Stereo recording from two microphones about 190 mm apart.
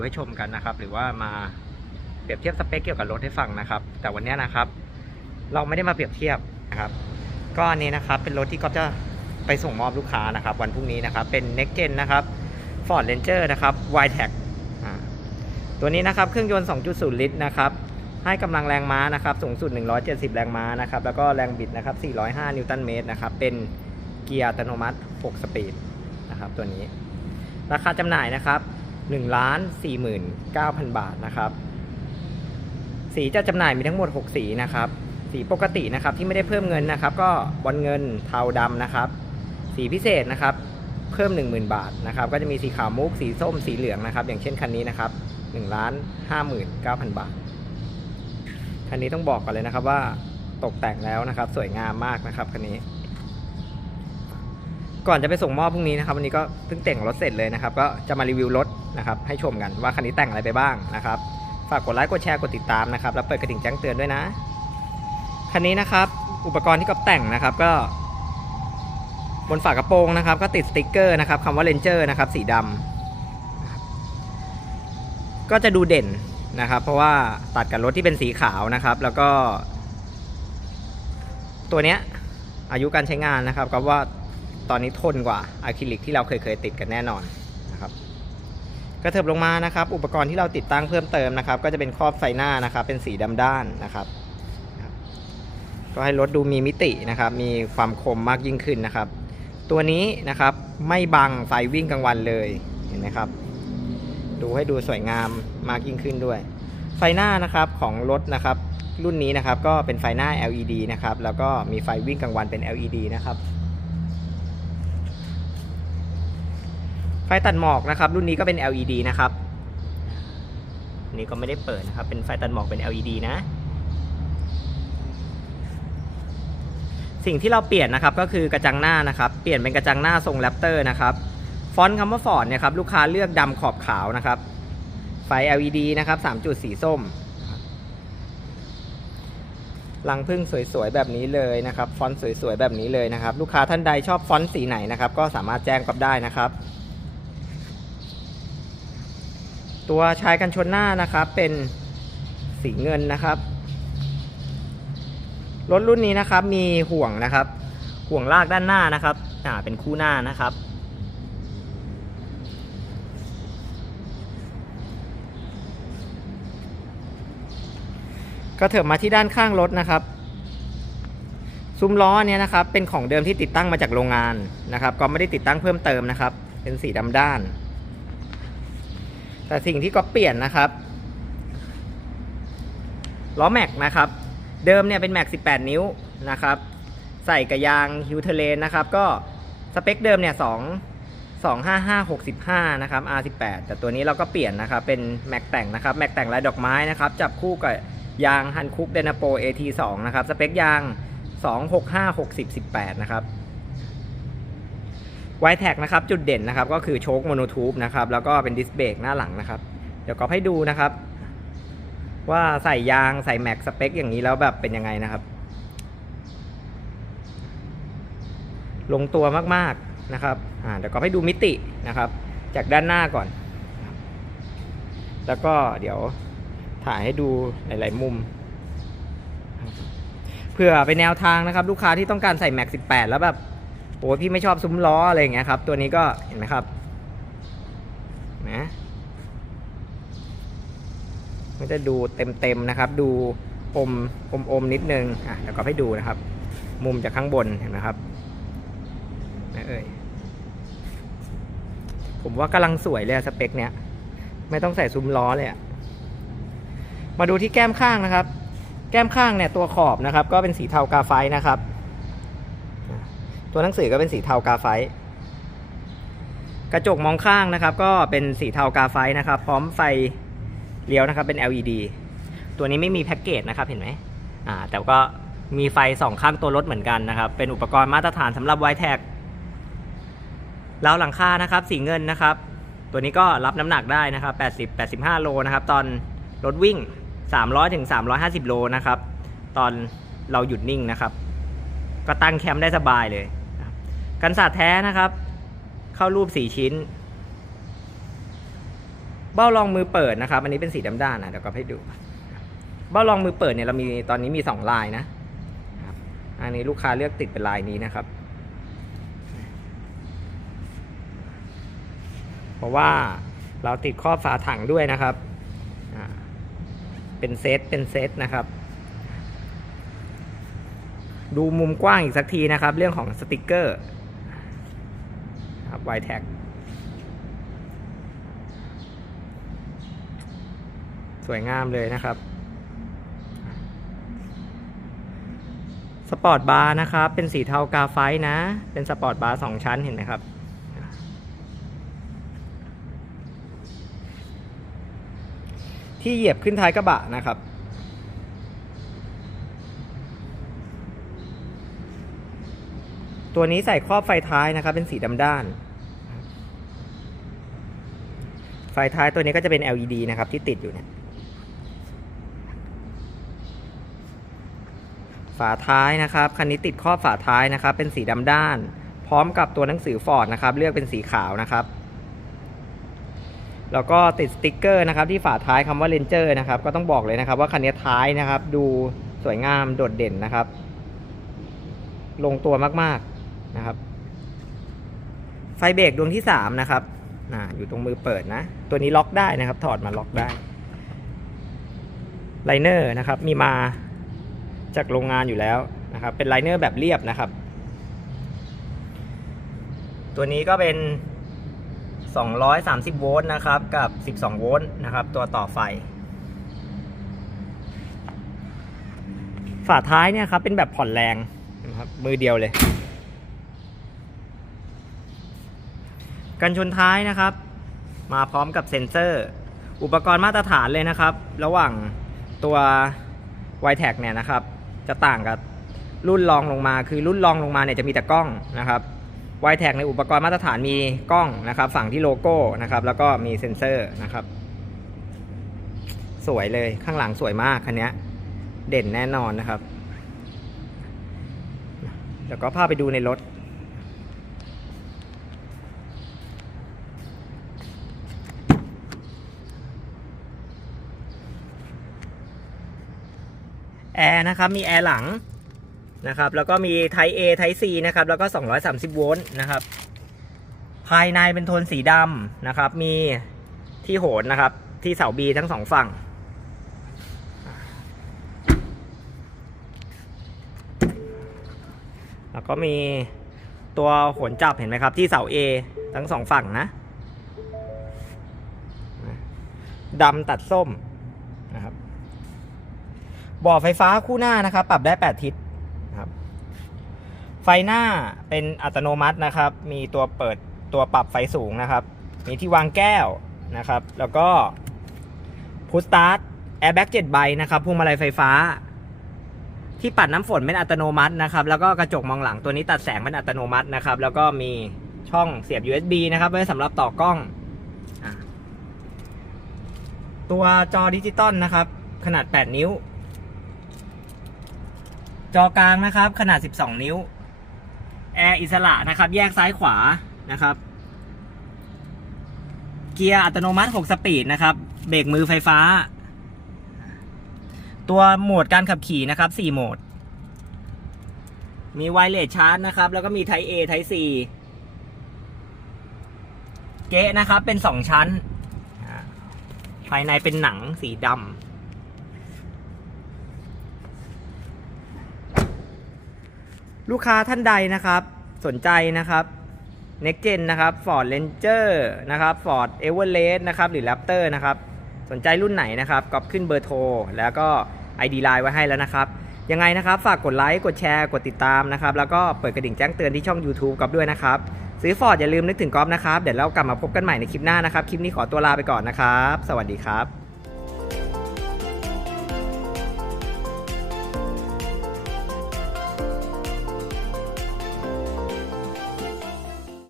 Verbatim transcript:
ไว้ชมกันนะครับหรือว่ามาเปรียบเทียบสเปคเกี่ยวกับรถให้ฟังนะครับแต่วันนี้นะครับเราไม่ได้มาเปรียบเทียบนะครับก็อันนี้นะครับเป็นรถที่ก๊อฟจะไปส่งมอบลูกค้านะครับวันพรุ่งนี้นะครับเป็น Next Gen นะครับ Ford Ranger นะครับ Y-Tech อ่าตัวนี้นะครับเครื่องยนต์ สองจุดศูนย์ ลิตรนะครับให้กำลังแรงม้านะครับสูงสุดหนึ่งร้อยเจ็ดสิบแรงม้านะครับแล้วก็แรงบิดนะครับสี่ร้อยห้านิวตันเมตรนะครับเป็นเกียร์อัตโนมัติหกสปีดนะครับตัวนี้ราคาจำหน่ายนะครับ หนึ่งล้านสี่หมื่นเก้าพัน บาทนะครับสีจะจำหน่ายมีทั้งหมดหกสีนะครับสีปกตินะครับที่ไม่ได้เพิ่มเงินนะครับก็บอลเงินเทาดำนะครับสีพิเศษนะครับเพิ่ม หนึ่งหมื่น บาทนะครับก็จะมีสีขาวมุกสีส้มสีเหลืองนะครับอย่างเช่นคันนี้นะครับ หนึ่งล้านห้าหมื่นเก้าพัน บาทคันนี้ต้องบอกก่อนเลยนะครับว่าตกแต่งแล้วนะครับสวยงามมากนะครับคันนี้ก่อนจะไปส่งมอบพรุ่งนี้นะครับวันนี้ก็เพิ่งแต่งรถเสร็จเลยนะครับก็จะมารีวิวรถนะครับให้ชมกันว่าคันนี้แต่งอะไรไปบ้างนะครับฝากกดไลค์กดแชร์กดติดตามนะครับแล้วเปิดกระดิ่งแจ้งเตือนด้วยนะคันนี้นะครับอุปกรณ์ที่ก๊อฟแต่งนะครับก็บนฝากระโปรงนะครับก็ติดสติ๊กเกอร์นะครับคำว่า Ranger นะครับสีดำก็จะดูเด่นนะครับเพราะว่าตัดกับรถที่เป็นสีขาวนะครับแล้วก็ตัวเนี้ยอายุการใช้งานนะครับก็ว่าตอนนี้ทนกว่าอะคริลิกที่เราเคยเคยติดกันแน่นอนนะครับกระเถิบลงมานะครับอุปกรณ์ที่เราติดตั้งเพิ่มเติมนะครับก็จะเป็นครอบไฟหน้านะครับเป็นสีดำด้านนะครับก็ให้รถดูมีมิตินะครับมีความคมมากยิ่งขึ้นนะครับตัวนี้นะครับไม่บังไฟวิ่งกลางวันเลยเห็นไหมครับดูให้ดูสวยงามมากยิ่งขึ้นด้วยไฟหน้านะครับของรถนะครับรุ่นนี้นะครับก็เป็นไฟหน้า แอล อี ดี นะครับแล้วก็มีไฟวิ่งกลางวันเป็น แอล อี ดี นะครับไฟตัดหมอกนะครับรุ่นนี้ก็เป็น แอล อี ดี นะครับนี่ก็ไม่ได้เปิดนะครับเป็นไฟตัดหมอกเป็น แอล อี ดี นะสิ่งที่เราเปลี่ยนนะครับก็คือกระจังหน้านะครับเปลี่ยนเป็นกระจังหน้าทรงแรปเตอร์นะครับฟอนต์คำว่า Ford เนี่ยครับลูกค้าเลือกดำขอบขาวนะครับไฟ แอล อี ดี นะครับสามจุดสีส้มรังผึ้งสวยๆแบบนี้เลยนะครับฟอนต์สวยๆแบบนี้เลยนะครับลูกค้าท่านใดชอบฟอนต์สีไหนนะครับก็สามารถแจ้งกับได้นะครับตัวชายกันชนหน้านะครับเป็นสีเงินนะครับรถรุ่นนี้นะครับมีห่วงนะครับห่วงลากด้านหน้านะครับอ่าเป็นคู่หน้านะครับก็เถิบมาที่ด้านข้างรถนะครับซุ้มล้อเนี่ยนะครับเป็นของเดิมที่ติดตั้งมาจากโรงงานนะครับก็ไม่ได้ติดตั้งเพิ่มเติมนะครับเป็นสีดำด้านแต่สิ่งที่ก็เปลี่ยนนะครับล้อแม็กนะครับเดิมเนี่ยเป็นแม็กสิบแปดนิ้วนะครับใส่กระยางฮิวเทเลนนะครับก็สเปคเดิมเนี่ยสอง สองห้าห้า หกสิบห้านะครับ อาร์ สิบแปด แต่ตัวนี้เราก็เปลี่ยนนะครับเป็นแม็กแต่งนะครับแม็กแต่งลายดอกไม้นะครับจับคู่กับยางฮันคุกเดนาโป เอ ที สอง นะครับสเปคยางสอง หกห้า หกสิบ สิบแปดนะครับY-Tech นะครับจุดเด่นนะครับก็คือโชคโมโนทูบนะครับแล้วก็เป็นดิสเบรกหน้าหลังนะครับเดี๋ยวก็ให้ดูนะครับว่าใส่ยางใส่แม็กสเปคอย่างนี้แล้วแบบเป็นยังไงนะครับลงตัวมากๆนะครับอ่าเดี๋ยวก็ให้ดูมิตินะครับจากด้านหน้าก่อนแล้วก็เดี๋ยวถ่ายให้ดูหลายๆมุมเพื่อเป็นแนวทางนะครับลูกค้าที่ต้องการใส่แม็กสิบแปดแล้วแบบโอ้พี่ไม่ชอบซุ้มล้ออะไรอย่างเงี้ยครับตัวนี้ก็เห็นไหมครับนะมันจะดูเต็มๆนะครับดูอมอมอมนิดนึงอ่ะเดี๋ยวก็ให้ดูนะครับมุมจากข้างบนเห็นไหมครับนะเอ่ยผมว่ากำลังสวยเลยสเปคเนี้ยไม่ต้องใส่ซุ้มล้อเลยอ่ะมาดูที่แก้มข้างนะครับแก้มข้างเนี่ยตัวขอบนะครับก็เป็นสีเทากาไฟนะครับตัวหนังสือก็เป็นสีเทากาไฟกระจกมองข้างนะครับก็เป็นสีเทากาไฟนะครับพร้อมไฟเลี้ยวนะครับเป็น แอล อี ดี ตัวนี้ไม่มีแพ็กเกจนะครับเห็นไหมอ่าแต่ก็มีไฟสองข้างตัวรถเหมือนกันนะครับเป็นอุปกรณ์มาตรฐานสำหรับ Y-Tech ราวหลังคานะครับสีเงินนะครับตัวนี้ก็รับน้ำหนักได้นะครับแปดสิบ แปดสิบห้าโลนะครับตอนรถวิ่งสามร้อยถึงสามร้อยห้าสิบโลนะครับตอนเราหยุดนิ่งนะครับก็ตั้งแคมป์ได้สบายเลยกันสาดแท้นะครับเข้ารูปสี่ชิ้น เบ้ารองมือเปิดนะครับอันนี้เป็นสีดำด้านนะเดี๋ยวก็ให้ดูเบ้ารองมือเปิดเนี่ยเรามีตอนนี้มีสองลายนะอันนี้ลูกค้าเลือกติดเป็นลายนี้นะครับเพราะว่าเราติดครอบฝาถังด้วยนะครับเป็นเซตเป็นเซตนะครับดูมุมกว้างอีกสักทีนะครับเรื่องของสติกเกอร์ครับ ไวแท็ก สวยงามเลยนะครับสปอร์ตบาร์นะครับเป็นสีเทากาไฟนะเป็นสปอร์ตบาร์สองชั้นเห็นไหมครับที่เหยียบขึ้นท้ายกระบะนะครับตัวนี้ใส่ครอบไฟท้ายนะครับเป็นสีดำด้านไฟท้ายตัวนี้ก็จะเป็น แอล อี ดี นะครับที่ติดอยู่เนี่ยฝาท้ายนะครับคันนี้ติดครอบฝาท้ายนะครับเป็นสีดำด้านพร้อมกับตัวหนังสือฟอร์ดนะครับเลือกเป็นสีขาวนะครับแล้วก็ติดสติ๊กเกอร์นะครับที่ฝาท้ายคำว่าเรนเจอร์นะครับก็ต้องบอกเลยนะครับว่าคันนี้ท้ายนะครับดูสวยงามโดดเด่นนะครับลงตัวมากๆนะครับไฟเบรกดวงที่สามนะครับอ่าอยู่ตรงมือเปิดนะตัวนี้ล็อกได้นะครับถอดมาล็อกได้ไลเนอร์นะครับมีมาจากโรงงานอยู่แล้วนะครับเป็นไลเนอร์แบบเรียบนะครับตัวนี้ก็เป็นสองร้อยสามสิบโวลต์นะครับกับสิบสองโวลต์นะครับตัวต่อไฟฝาท้ายเนี่ยครับเป็นแบบผ่อนแรงนะครับมือเดียวเลยกันชนท้ายนะครับมาพร้อมกับเซ็นเซอร์อุปกรณ์มาตรฐานเลยนะครับระหว่างตัว ไวแท็ก เนี่ยนะครับจะต่างกับรุ่นรองลงมาคือรุ่นรองลงมาเนี่ยจะมีแต่กล้องนะครับ ไวแท็ก ในอุปกรณ์มาตรฐานมีกล้องนะครับฝั่งที่โลโก้นะครับแล้วก็มีเซ็นเซอร์นะครับสวยเลยข้างหลังสวยมากคันนี้เด่นแน่นอนนะครับเดี๋ยวก็พาไปดูในรถแอร์นะครับมีแอร์หลังนะครับแล้วก็มี Type A Type C นะครับแล้วก็สองร้อยสามสิบโวลต์นะครับภายในเป็นโทนสีดำนะครับมีที่โหนนะครับที่เสา B ทั้งสองฝั่งแล้วก็มีตัวโหนจับเห็นไหมครับที่เสา A ทั้งสองฝั่งนะดำตัดส้มนะครับเบาะไฟฟ้าคู่หน้านะครับปรับได้แปดทิศครับไฟหน้าเป็นอัตโนมัตินะครับมีตัวเปิดตัวปรับไฟสูงนะครับมีที่วางแก้วนะครับแล้วก็พุชสตาร์ทแอร์แบ็กเจ็ดใบนะครับพวงมาลัยไฟฟ้าที่ปัดน้ำฝนเป็นอัตโนมัตินะครับแล้วก็กระจกมองหลังตัวนี้ตัดแสงเป็นอัตโนมัตินะครับแล้วก็มีช่องเสียบ ยู เอส บี นะครับไว้สำหรับต่อกล้องตัวจอดิจิตอลนะครับขนาดแปดนิ้วจอกลางนะครับขนาดสิบสองนิ้วแอร์อิสระนะครับแยกซ้ายขวานะครับเกียร์อัตโนมัติหกสปีดนะครับเบรกมือไฟฟ้าตัวโหมดการขับขี่นะครับสี่โหมดมีไวเลสชาร์จนะครับแล้วก็มี Type A Type C เก๊ะนะครับเป็นสองชั้นภายในเป็นหนังสีดำลูกค้าท่านใดนะครับสนใจนะครับ Next Gen นะครับ Ford Ranger นะครับ Ford Everest นะครับหรือ Raptor นะครับสนใจรุ่นไหนนะครับก็ขึ้นเบอร์โทรแล้วก็ ไอ ดี ไลน์ ไว้ให้แล้วนะครับยังไงนะครับฝากกดไลค์กดแชร์กดติดตามนะครับแล้วก็เปิดกระดิ่งแจ้งเตือนที่ช่อง YouTube ก๊อฟด้วยนะครับซื้อ Ford อย่าลืมนึกถึงก๊อฟนะครับเดี๋ยวเรากลับมาพบกันใหม่ในคลิปหน้านะครับคลิปนี้ขอตัวลาไปก่อนนะครับสวัสดีครับ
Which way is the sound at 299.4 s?
10° left (ahead or behind).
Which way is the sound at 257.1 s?
5° left (ahead or behind).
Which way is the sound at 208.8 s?
5° left (ahead or behind).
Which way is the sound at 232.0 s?
10° left (ahead or behind).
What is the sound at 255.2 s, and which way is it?
Speech, 5° left (ahead or behind).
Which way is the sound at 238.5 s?
10° left (ahead or behind).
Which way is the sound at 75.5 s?
5° left (ahead or behind).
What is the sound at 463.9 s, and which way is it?
Speech, 10° left (ahead or behind).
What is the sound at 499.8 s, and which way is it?
Speech, 5° right (ahead or behind).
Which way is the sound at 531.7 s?
25° right (ahead or behind).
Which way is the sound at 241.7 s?
10° left (ahead or behind).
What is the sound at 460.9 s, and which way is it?
Speech, 10° left (ahead or behind).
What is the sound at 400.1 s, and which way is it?
Speech, 5° left (ahead or behind).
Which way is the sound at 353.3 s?
10° left (ahead or behind).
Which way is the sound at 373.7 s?
5° left (ahead or behind).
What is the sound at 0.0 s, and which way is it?
Speech, 5° left (ahead or behind).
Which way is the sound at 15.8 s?
Centre (ahead or behind).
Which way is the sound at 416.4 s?
5° left (ahead or behind).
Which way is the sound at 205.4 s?
5° left (ahead or behind).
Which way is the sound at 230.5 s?
5° left (ahead or behind).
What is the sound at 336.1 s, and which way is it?
Speech, 10° left (ahead or behind).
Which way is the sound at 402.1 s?
10° left (ahead or behind).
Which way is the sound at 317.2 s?
5° left (ahead or behind).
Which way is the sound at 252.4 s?
5° left (ahead or behind).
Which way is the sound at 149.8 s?
5° left (ahead or behind).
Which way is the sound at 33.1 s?
5° left (ahead or behind).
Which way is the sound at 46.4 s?
Centre (ahead or behind).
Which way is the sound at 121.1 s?
Centre (ahead or behind).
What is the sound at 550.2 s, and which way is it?
Speech, 5° left (ahead or behind).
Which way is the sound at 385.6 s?
10° left (ahead or behind).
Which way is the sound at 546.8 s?
5° left (ahead or behind).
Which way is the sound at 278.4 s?
5° left (ahead or behind).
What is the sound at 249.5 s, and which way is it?
Vehicle, centre (ahead or behind).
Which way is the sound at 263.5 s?
10° left (ahead or behind).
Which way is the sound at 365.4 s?
10° left (ahead or behind).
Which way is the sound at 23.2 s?
5° left (ahead or behind).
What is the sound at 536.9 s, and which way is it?
Speech, 15° right (ahead or behind).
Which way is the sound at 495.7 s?
Centre (ahead or behind).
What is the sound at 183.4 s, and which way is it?
Speech, 10° left (ahead or behind).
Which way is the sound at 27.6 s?
5° left (ahead or behind).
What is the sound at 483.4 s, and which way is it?
Speech, 5° left (ahead or behind).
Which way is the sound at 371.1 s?
10° left (ahead or behind).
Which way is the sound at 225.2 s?
Centre (ahead or behind).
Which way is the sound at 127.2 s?
5° left (ahead or behind).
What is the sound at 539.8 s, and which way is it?
Speech, 15° right (ahead or behind).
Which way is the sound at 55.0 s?
5° left (ahead or behind).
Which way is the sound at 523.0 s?
15° right (ahead or behind).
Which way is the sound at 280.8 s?
10° left (ahead or behind).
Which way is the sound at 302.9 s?
5° left (ahead or behind).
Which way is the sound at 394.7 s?
5° left (ahead or behind).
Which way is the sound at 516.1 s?
15° right (ahead or behind).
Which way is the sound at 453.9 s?
10° left (ahead or behind).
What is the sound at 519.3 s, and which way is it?
Speech, 20° right (ahead or behind).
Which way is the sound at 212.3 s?
Centre (ahead or behind).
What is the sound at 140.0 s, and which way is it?
Speech, 10° left (ahead or behind).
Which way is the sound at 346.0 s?
5° left (ahead or behind).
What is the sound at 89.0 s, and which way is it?
A man's voice, centre (ahead or behind).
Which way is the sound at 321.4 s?
10° left (ahead or behind).